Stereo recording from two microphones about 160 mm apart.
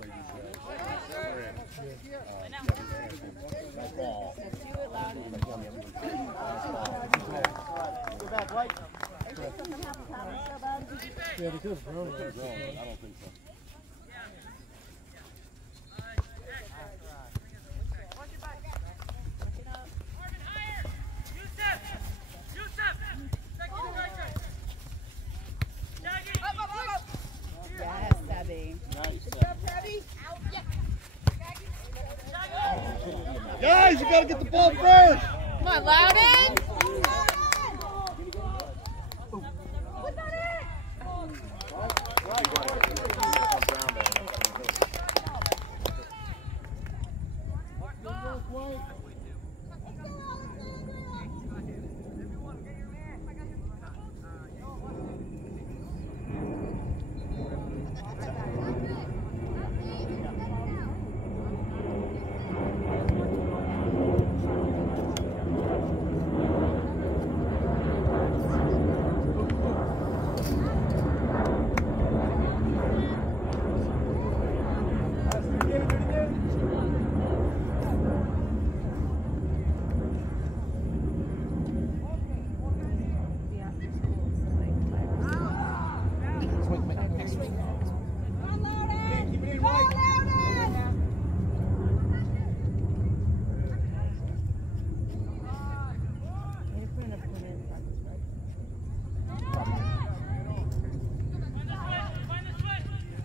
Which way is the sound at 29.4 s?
60° left (ahead or behind).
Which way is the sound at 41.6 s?
30° left (ahead or behind).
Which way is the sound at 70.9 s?
25° left (ahead or behind).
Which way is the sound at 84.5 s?
20° right (ahead or behind).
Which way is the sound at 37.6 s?
40° left (ahead or behind).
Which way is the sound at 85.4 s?
30° left (ahead or behind).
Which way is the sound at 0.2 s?
70° left (ahead or behind).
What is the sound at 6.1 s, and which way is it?
Chatter, 30° left (ahead or behind).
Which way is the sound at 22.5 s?
90° right.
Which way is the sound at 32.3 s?
25° right (ahead or behind).